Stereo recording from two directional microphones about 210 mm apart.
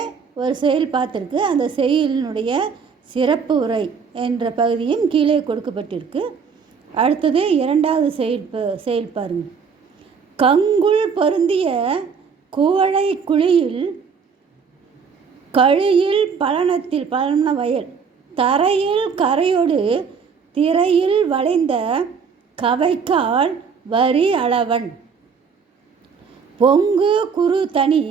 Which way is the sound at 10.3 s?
25° right (ahead or behind).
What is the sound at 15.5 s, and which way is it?
A woman's voice, 25° right (ahead or behind).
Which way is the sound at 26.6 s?
20° right (ahead or behind).